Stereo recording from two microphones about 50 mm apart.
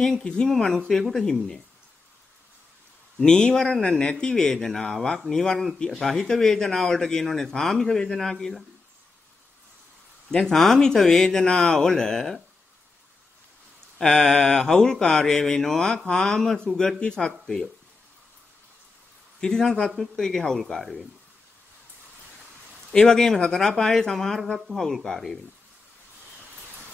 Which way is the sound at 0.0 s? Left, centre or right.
Centre.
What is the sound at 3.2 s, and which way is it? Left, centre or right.
Speech, centre.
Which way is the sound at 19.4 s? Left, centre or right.
Centre.